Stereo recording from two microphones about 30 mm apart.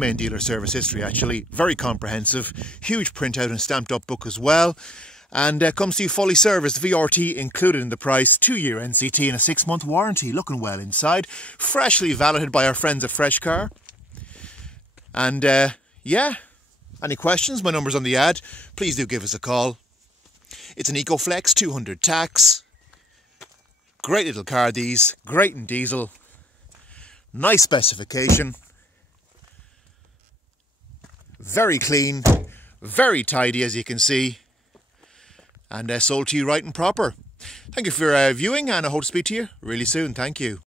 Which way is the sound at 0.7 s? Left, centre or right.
Left.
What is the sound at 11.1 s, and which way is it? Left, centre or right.
Speech, left.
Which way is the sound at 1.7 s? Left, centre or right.
Left.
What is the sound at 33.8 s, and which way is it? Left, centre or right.
Speech, centre.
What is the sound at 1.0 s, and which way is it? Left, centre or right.
Speech, left.